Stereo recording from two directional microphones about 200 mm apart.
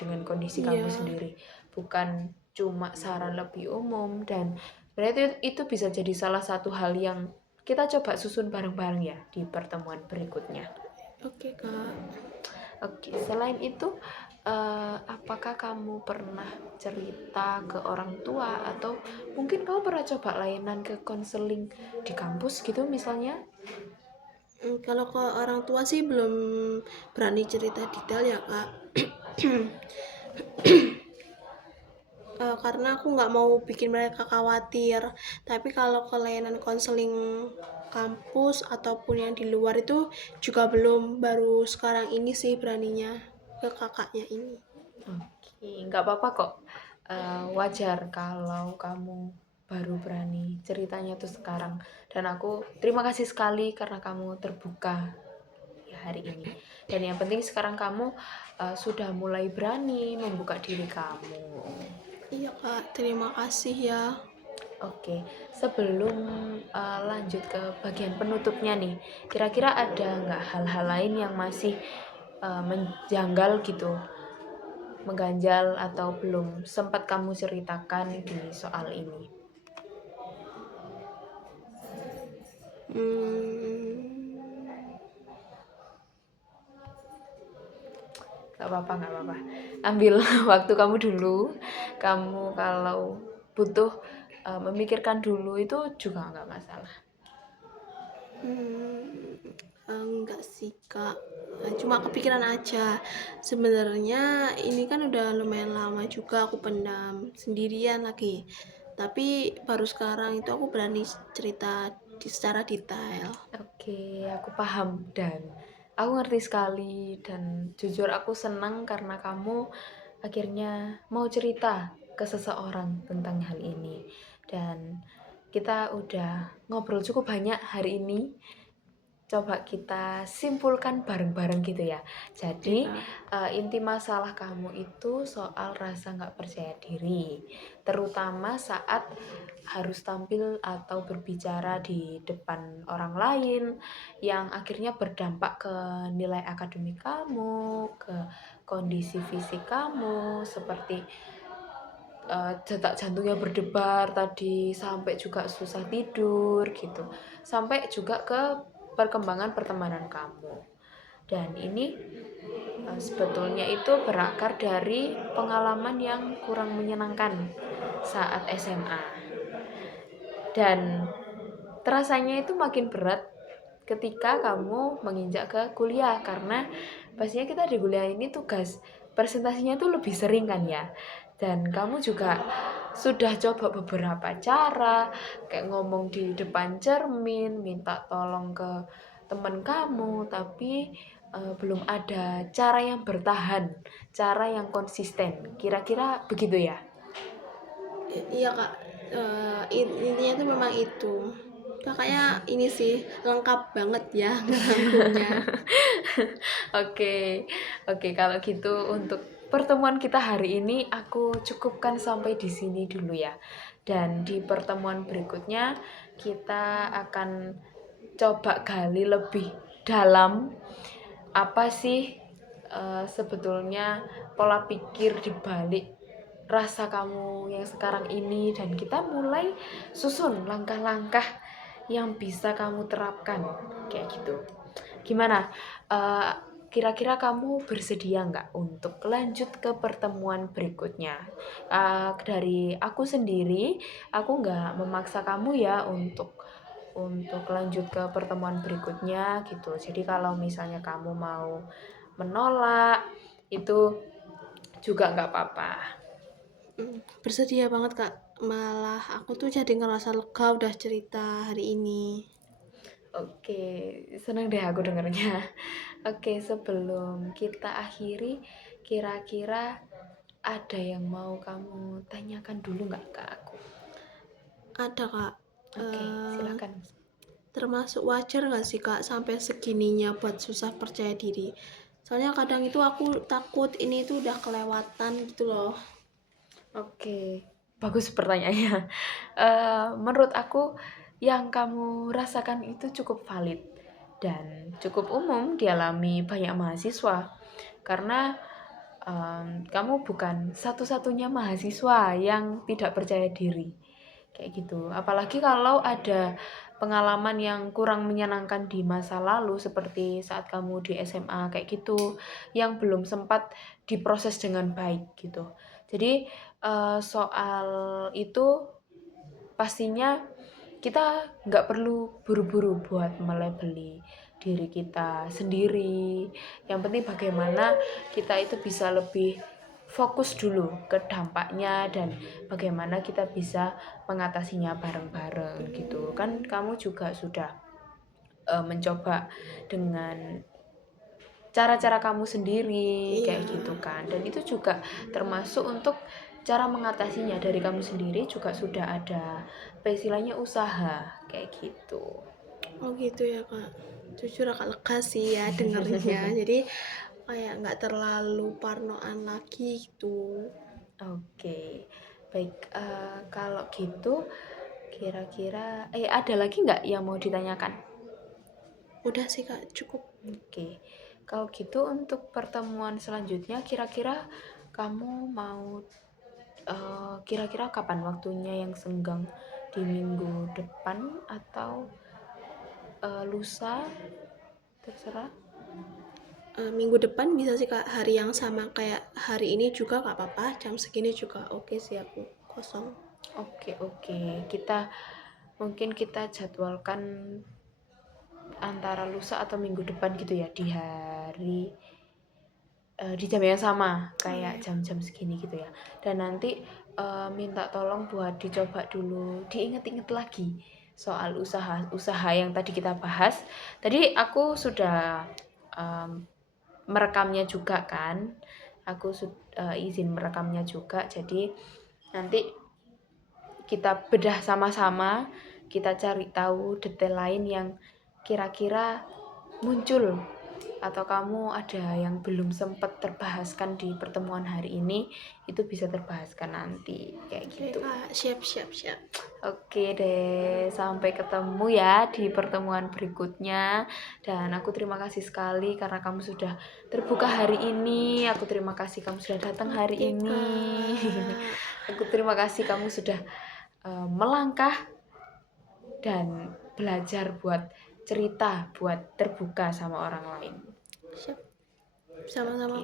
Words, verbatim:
dengan kondisi kamu Iya. sendiri. Bukan cuma saran lebih umum, dan sebenarnya itu, itu bisa jadi salah satu hal yang kita coba susun bareng-bareng ya di pertemuan berikutnya. Oke, Kak. Oke, selain itu uh, apakah kamu pernah cerita ke orang tua, atau mungkin kamu pernah coba layanan ke konseling di kampus gitu misalnya? Hmm, kalau ke orang tua sih belum berani cerita detail ya, Kak. uh, karena aku nggak mau bikin mereka khawatir. Tapi kalau ke layanan konseling kampus ataupun yang di luar itu juga belum, baru sekarang ini sih beraninya ke kakaknya ini. Oke, nggak apa-apa kok. Uh, wajar kalau kamu baru berani ceritanya tuh sekarang. Dan aku terima kasih sekali karena kamu terbuka ya hari ini. Dan yang penting sekarang kamu uh, sudah mulai berani membuka diri kamu. Iya, Kak, terima kasih ya. Oke, sebelum uh, lanjut ke bagian penutupnya nih, kira-kira ada nggak hal-hal lain yang masih uh, menjanggal gitu, mengganjal atau belum sempat kamu ceritakan di soal ini? Hmm. Gak apa-apa, gak apa-apa. Ambil waktu kamu dulu. Kamu kalau butuh uh, memikirkan dulu itu juga nggak masalah. Hmm, enggak sih, Kak. Cuma kepikiran aja. Sebenarnya ini kan udah lumayan lama juga aku pendam sendirian lagi. Tapi baru sekarang itu aku berani cerita di, secara detail. Oke, aku paham dan aku ngerti sekali, dan jujur aku senang karena kamu akhirnya mau cerita ke seseorang tentang hal ini. Dan kita udah ngobrol cukup banyak hari ini. Coba kita simpulkan bareng-bareng gitu ya. Jadi uh, inti masalah kamu itu soal rasa gak percaya diri, terutama saat harus tampil atau berbicara di depan orang lain, yang akhirnya berdampak ke nilai akademik kamu, ke kondisi fisik kamu, seperti uh, detak jantungnya berdebar tadi, sampai juga susah tidur gitu, sampai juga ke perkembangan pertemanan kamu. Dan ini uh, sebetulnya itu berakar dari pengalaman yang kurang menyenangkan saat S M A. Dan terasanya itu makin berat ketika kamu menginjak ke kuliah, karena pastinya kita di kuliah ini tugas presentasinya itu lebih sering kan ya. Dan kamu juga sudah coba beberapa cara, kayak ngomong di depan cermin, minta tolong ke teman kamu, tapi uh, belum ada cara yang bertahan, cara yang konsisten. Kira-kira begitu ya? Iya, Kak. Uh, intinya tuh memang itu. Kakaknya ini sih lengkap banget ya ngerangkumnya. Oke, oke kalau gitu untuk pertemuan kita hari ini aku cukupkan sampai di sini dulu ya. Dan di pertemuan berikutnya kita akan coba gali lebih dalam apa sih uh, sebetulnya pola pikir di balik rasa kamu yang sekarang ini, dan kita mulai susun langkah-langkah yang bisa kamu terapkan kayak gitu. Gimana? Uh, Kira-kira kamu bersedia nggak untuk lanjut ke pertemuan berikutnya? Uh, dari aku sendiri, aku nggak memaksa kamu ya untuk untuk lanjut ke pertemuan berikutnya gitu. Jadi kalau misalnya kamu mau menolak itu juga nggak apa-apa. Bersedia banget Kak, malah aku tuh jadi ngerasa lega udah cerita hari ini. Oke, senang deh aku dengernya. Oke, sebelum kita akhiri, kira-kira ada yang mau kamu tanyakan dulu nggak ke aku? Ada Kak. Oke, uh, silakan. Termasuk wajar nggak sih Kak sampai segininya buat susah percaya diri? Soalnya kadang itu aku takut ini itu udah kelewatan gitu loh. Oke, bagus pertanyaannya. Uh, menurut aku yang kamu rasakan itu cukup valid dan cukup umum dialami banyak mahasiswa. Karena um, kamu bukan satu-satunya mahasiswa yang tidak percaya diri. Kayak gitu. Apalagi kalau ada pengalaman yang kurang menyenangkan di masa lalu seperti saat kamu di S M A kayak gitu yang belum sempat diproses dengan baik gitu. Jadi uh, soal itu pastinya kita nggak perlu buru-buru buat melabeli diri kita sendiri. Yang penting bagaimana kita itu bisa lebih fokus dulu ke dampaknya dan bagaimana kita bisa mengatasinya bareng-bareng gitu. Kan kamu juga sudah uh, mencoba dengan cara-cara kamu sendiri, iya. Kayak gitu kan. Dan itu juga termasuk untuk cara mengatasinya dari kamu sendiri juga sudah ada istilahnya usaha kayak gitu. Oh gitu ya Kak. Jujur agak lega sih ya dengernya. Jadi kayak nggak terlalu parnoan lagi gitu. Oke, baik. Uh, kalau gitu, kira-kira, eh ada lagi nggak yang mau ditanyakan? Udah sih Kak, cukup. Oke, kalau gitu untuk pertemuan selanjutnya, kira-kira kamu mau, uh, kira-kira kapan waktunya yang senggang? Di minggu depan atau uh, lusa? Terserah. Minggu depan bisa sih Kak, hari yang sama kayak hari ini juga gak apa-apa, jam segini juga oke okay sih aku kosong. Oke okay, oke okay. Kita mungkin kita jadwalkan antara lusa atau minggu depan gitu ya, di hari uh, di jam yang sama kayak jam-jam segini gitu ya. Dan nanti uh, minta tolong buat dicoba dulu, diinget-inget lagi soal usaha-usaha yang tadi kita bahas. Tadi aku sudah um, merekamnya juga kan, aku uh, izin merekamnya juga, jadi nanti kita bedah sama-sama, kita cari tahu detail lain yang kira-kira muncul atau kamu ada yang belum sempat terbahaskan di pertemuan hari ini, itu bisa terbahaskan nanti kayak gitu. Siap siap siap. Oke deh, sampai ketemu ya di pertemuan berikutnya. Dan aku terima kasih sekali karena kamu sudah terbuka hari ini. Aku terima kasih kamu sudah datang hari Oke, ini. Aku terima kasih kamu sudah uh, melangkah dan belajar buat cerita, buat terbuka sama orang lain. Siap. Sama-sama.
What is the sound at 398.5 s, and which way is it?
A woman's voice, centre (ahead or behind).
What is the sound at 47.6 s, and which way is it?
A woman's voice, 5° left (ahead or behind).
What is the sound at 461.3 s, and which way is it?
Music, 60° right (ahead or behind).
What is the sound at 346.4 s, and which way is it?
A woman's voice, centre (ahead or behind).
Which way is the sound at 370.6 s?
Centre (ahead or behind).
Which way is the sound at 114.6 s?
5° left (ahead or behind).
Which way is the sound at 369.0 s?
50° right (ahead or behind).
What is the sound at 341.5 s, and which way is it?
A woman's voice, 5° left (ahead or behind).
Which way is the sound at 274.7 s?
60° right (ahead or behind).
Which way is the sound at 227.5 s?
10° left (ahead or behind).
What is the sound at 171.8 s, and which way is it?
A woman's voice, centre (ahead or behind).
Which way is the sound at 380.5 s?
5° left (ahead or behind).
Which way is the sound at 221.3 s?
Centre (ahead or behind).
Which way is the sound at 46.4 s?
10° left (ahead or behind).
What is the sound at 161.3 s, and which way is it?
A woman's voice, 5° left (ahead or behind).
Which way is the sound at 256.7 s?
55° right (ahead or behind).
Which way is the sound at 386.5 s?
55° right (ahead or behind).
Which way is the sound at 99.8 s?
55° right (ahead or behind).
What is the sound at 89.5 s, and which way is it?
A woman's voice, 5° left (ahead or behind).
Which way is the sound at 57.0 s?
Centre (ahead or behind).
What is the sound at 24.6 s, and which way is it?
Speech, 55° right (ahead or behind).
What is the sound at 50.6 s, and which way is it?
A woman's voice, 5° left (ahead or behind).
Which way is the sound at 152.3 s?
5° left (ahead or behind).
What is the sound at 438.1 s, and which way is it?
Speech, 60° right (ahead or behind).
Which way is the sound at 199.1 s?
55° right (ahead or behind).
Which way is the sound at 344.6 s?
Centre (ahead or behind).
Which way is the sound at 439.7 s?
Centre (ahead or behind).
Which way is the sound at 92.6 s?
Centre (ahead or behind).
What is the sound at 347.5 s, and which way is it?
A woman's voice, centre (ahead or behind).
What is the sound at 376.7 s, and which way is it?
A woman's voice, 5° left (ahead or behind).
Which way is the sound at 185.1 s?
Centre (ahead or behind).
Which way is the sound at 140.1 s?
10° left (ahead or behind).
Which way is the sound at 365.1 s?
5° left (ahead or behind).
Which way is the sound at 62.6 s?
55° right (ahead or behind).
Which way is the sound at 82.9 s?
55° right (ahead or behind).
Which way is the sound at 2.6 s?
10° left (ahead or behind).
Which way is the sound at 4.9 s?
Centre (ahead or behind).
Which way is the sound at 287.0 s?
15° left (ahead or behind).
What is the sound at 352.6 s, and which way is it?
A woman's voice, 55° right (ahead or behind).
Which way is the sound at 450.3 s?
55° right (ahead or behind).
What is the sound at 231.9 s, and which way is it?
A woman's voice, 5° left (ahead or behind).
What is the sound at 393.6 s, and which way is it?
A woman's voice, 5° right (ahead or behind).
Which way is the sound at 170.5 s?
5° left (ahead or behind).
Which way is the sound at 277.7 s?
60° right (ahead or behind).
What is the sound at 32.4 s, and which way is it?
Speech, 55° right (ahead or behind).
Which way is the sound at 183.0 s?
5° left (ahead or behind).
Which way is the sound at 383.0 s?
5° left (ahead or behind).